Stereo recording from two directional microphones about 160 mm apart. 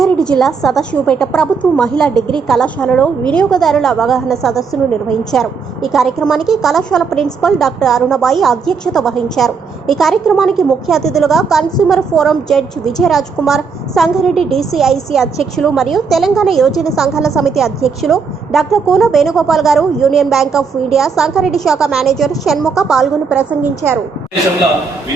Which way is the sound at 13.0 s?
Centre (ahead or behind).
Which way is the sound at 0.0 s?
5° left (ahead or behind).